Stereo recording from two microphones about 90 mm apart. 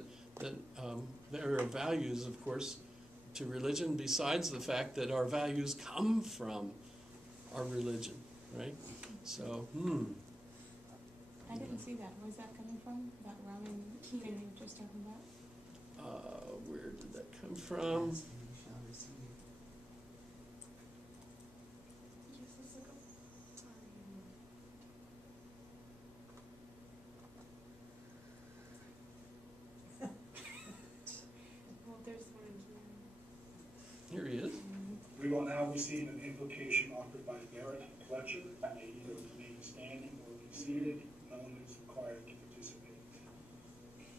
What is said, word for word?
that um, there are values, of course, to religion, besides the fact that our values come from our religion, right? So, hmm. I didn't see that. Where's that coming from? That Roman thing you were just talking about? Uh, where did that come from? Here he is. We will now receive an invocation offered by Barrett Fletcher. You may either remain standing or be seated. No one is required to participate.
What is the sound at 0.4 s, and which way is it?
A man's voice, 5° right (ahead or behind).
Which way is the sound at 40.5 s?
15° right (ahead or behind).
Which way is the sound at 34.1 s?
5° right (ahead or behind).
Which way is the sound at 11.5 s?
15° right (ahead or behind).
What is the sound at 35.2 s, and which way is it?
A man's voice, 15° right (ahead or behind).